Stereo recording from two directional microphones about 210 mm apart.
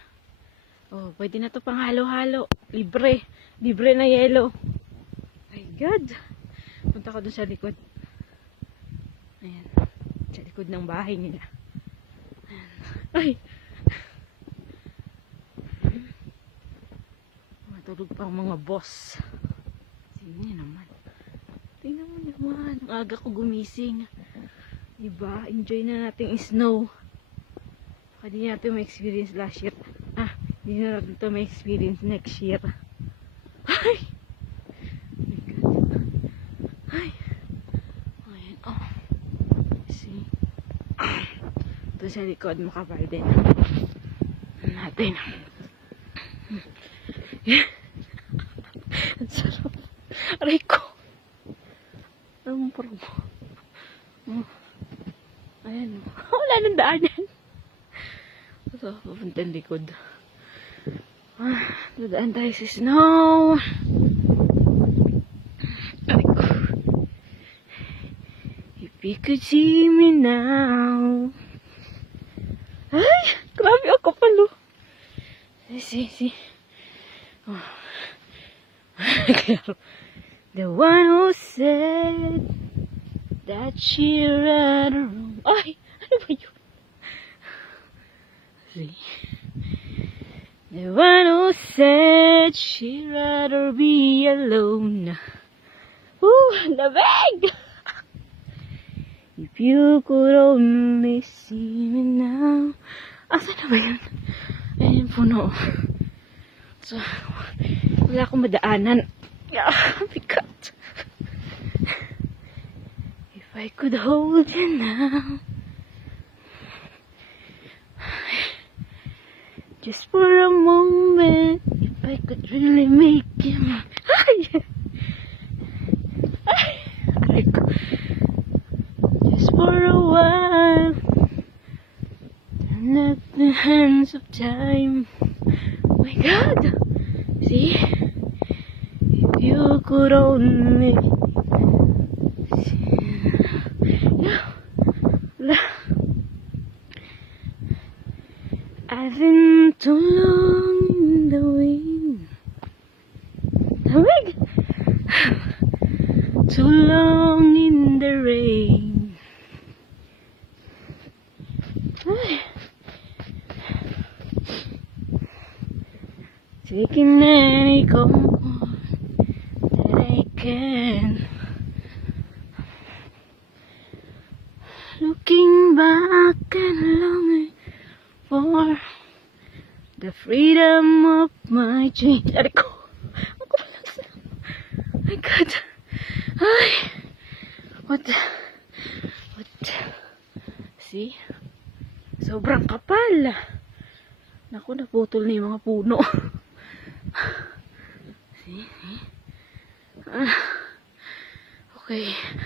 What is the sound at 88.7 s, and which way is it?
Female singing, 10° right (ahead or behind).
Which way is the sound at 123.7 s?
10° right (ahead or behind).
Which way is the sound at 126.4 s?
25° right (ahead or behind).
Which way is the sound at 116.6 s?
10° right (ahead or behind).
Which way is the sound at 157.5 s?
15° right (ahead or behind).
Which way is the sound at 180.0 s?
5° right (ahead or behind).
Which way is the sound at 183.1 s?
20° right (ahead or behind).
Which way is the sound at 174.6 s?
Centre (ahead or behind).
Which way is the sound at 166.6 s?
20° right (ahead or behind).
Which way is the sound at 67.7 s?
35° right (ahead or behind).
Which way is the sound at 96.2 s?
20° right (ahead or behind).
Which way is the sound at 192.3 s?
5° right (ahead or behind).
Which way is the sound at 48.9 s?
10° right (ahead or behind).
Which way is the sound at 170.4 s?
Centre (ahead or behind).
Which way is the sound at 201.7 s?
Centre (ahead or behind).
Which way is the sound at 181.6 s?
15° right (ahead or behind).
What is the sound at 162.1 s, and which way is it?
Sniff, 25° right (ahead or behind).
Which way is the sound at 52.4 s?
15° right (ahead or behind).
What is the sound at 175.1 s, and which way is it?
Female singing, 15° right (ahead or behind).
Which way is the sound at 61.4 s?
15° right (ahead or behind).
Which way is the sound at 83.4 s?
30° right (ahead or behind).